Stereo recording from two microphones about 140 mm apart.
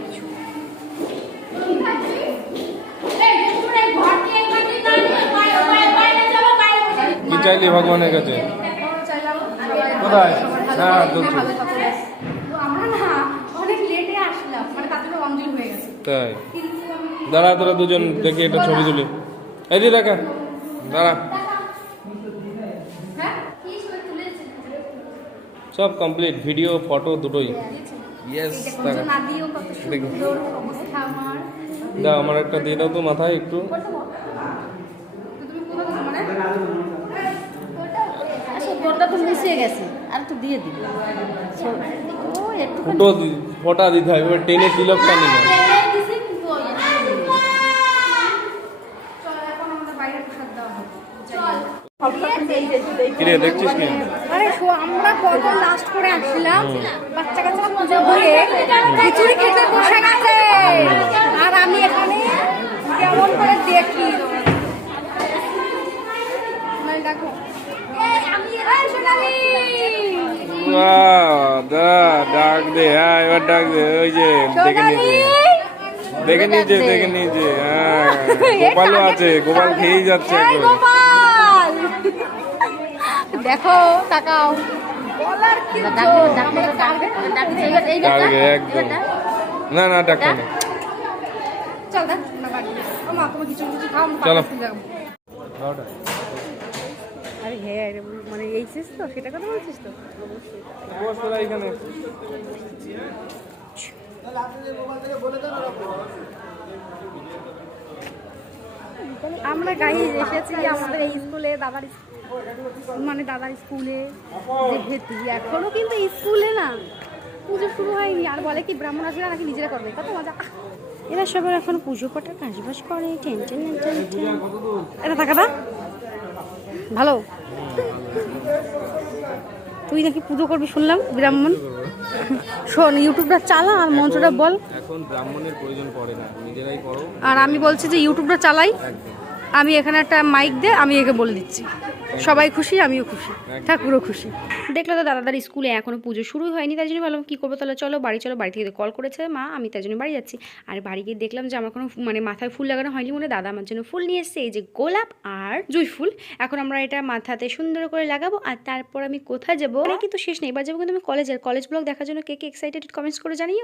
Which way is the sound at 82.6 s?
Centre (ahead or behind).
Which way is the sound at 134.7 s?
35° right (ahead or behind).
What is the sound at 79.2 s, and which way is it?
Speech, 20° right (ahead or behind).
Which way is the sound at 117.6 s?
30° right (ahead or behind).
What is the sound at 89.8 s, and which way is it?
Speech, 25° right (ahead or behind).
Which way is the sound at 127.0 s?
20° right (ahead or behind).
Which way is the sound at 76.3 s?
25° right (ahead or behind).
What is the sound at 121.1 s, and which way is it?
Speech, 15° right (ahead or behind).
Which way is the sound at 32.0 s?
35° right (ahead or behind).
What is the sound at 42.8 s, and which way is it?
A man's voice, 35° right (ahead or behind).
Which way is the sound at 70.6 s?
20° right (ahead or behind).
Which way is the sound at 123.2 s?
15° right (ahead or behind).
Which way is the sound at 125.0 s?
10° right (ahead or behind).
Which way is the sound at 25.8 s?
40° right (ahead or behind).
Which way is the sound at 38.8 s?
10° right (ahead or behind).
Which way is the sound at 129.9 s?
20° right (ahead or behind).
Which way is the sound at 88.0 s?
25° right (ahead or behind).